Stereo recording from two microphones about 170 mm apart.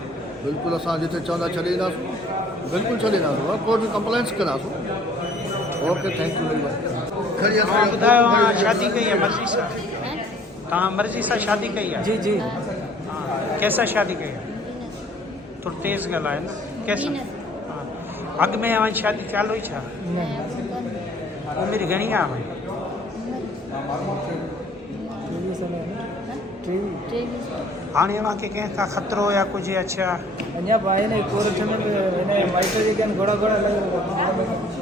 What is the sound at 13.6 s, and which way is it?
A man's voice, 10° right (ahead or behind).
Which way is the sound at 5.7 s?
10° right (ahead or behind).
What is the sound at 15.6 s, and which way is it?
A man's voice, 10° right (ahead or behind).